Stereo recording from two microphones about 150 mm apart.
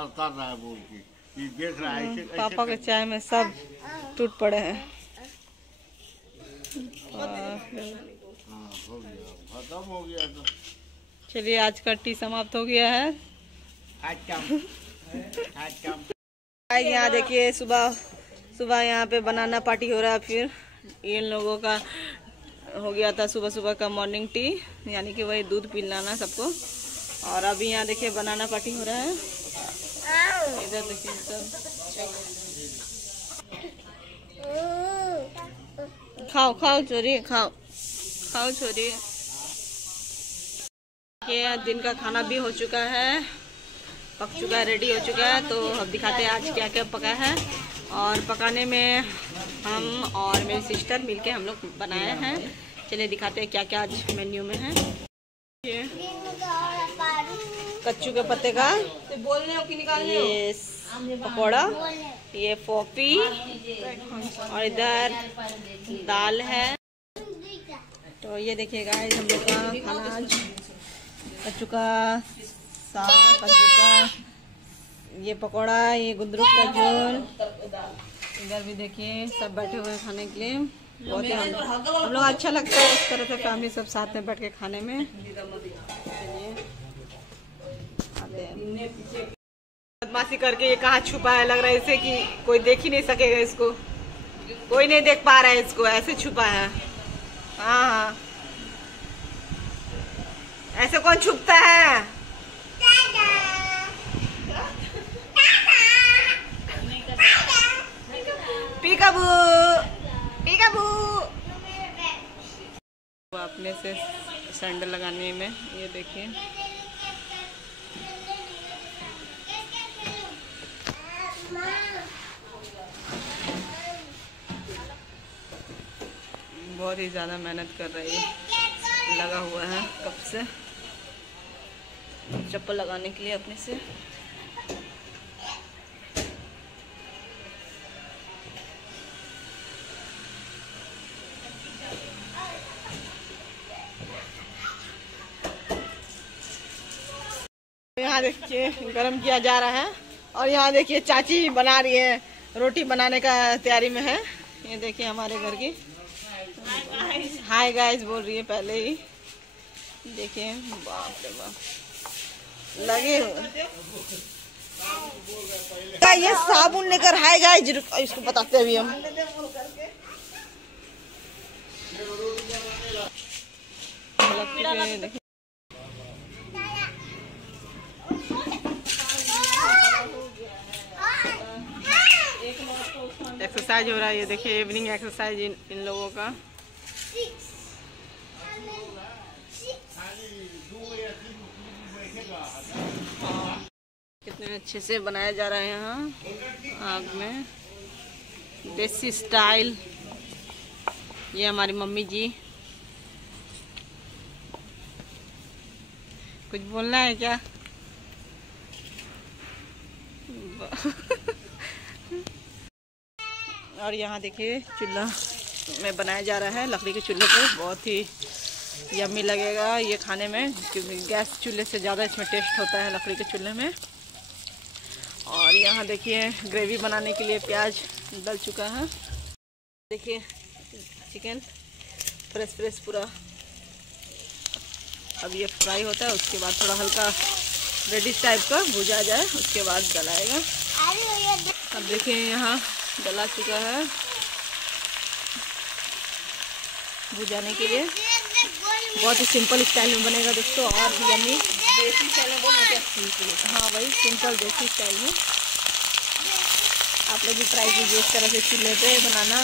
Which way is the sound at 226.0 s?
10° right (ahead or behind).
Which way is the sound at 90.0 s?
5° right (ahead or behind).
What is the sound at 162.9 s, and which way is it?
Speech, 10° right (ahead or behind).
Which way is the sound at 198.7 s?
30° right (ahead or behind).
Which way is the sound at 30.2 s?
Centre (ahead or behind).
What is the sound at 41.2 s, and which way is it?
Speech, 5° right (ahead or behind).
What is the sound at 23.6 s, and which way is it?
Speech, 5° right (ahead or behind).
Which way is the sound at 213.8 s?
Centre (ahead or behind).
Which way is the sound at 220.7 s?
25° right (ahead or behind).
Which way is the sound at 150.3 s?
15° right (ahead or behind).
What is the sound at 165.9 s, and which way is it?
Speech, 10° right (ahead or behind).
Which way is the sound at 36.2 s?
5° right (ahead or behind).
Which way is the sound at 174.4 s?
15° right (ahead or behind).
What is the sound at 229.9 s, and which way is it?
Speech, 5° right (ahead or behind).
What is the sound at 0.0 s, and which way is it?
A man's voice, 25° right (ahead or behind).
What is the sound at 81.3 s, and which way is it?
A man's voice, 45° left (ahead or behind).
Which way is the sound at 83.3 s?
15° left (ahead or behind).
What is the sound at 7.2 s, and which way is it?
A woman's voice, 5° right (ahead or behind).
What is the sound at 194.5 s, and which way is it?
Speech, 25° right (ahead or behind).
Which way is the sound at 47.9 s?
15° right (ahead or behind).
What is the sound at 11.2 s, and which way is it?
A woman's voice, 10° right (ahead or behind).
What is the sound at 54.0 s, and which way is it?
Speech, 20° right (ahead or behind).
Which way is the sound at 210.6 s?
10° right (ahead or behind).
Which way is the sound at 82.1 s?
5° left (ahead or behind).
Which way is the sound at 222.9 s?
20° right (ahead or behind).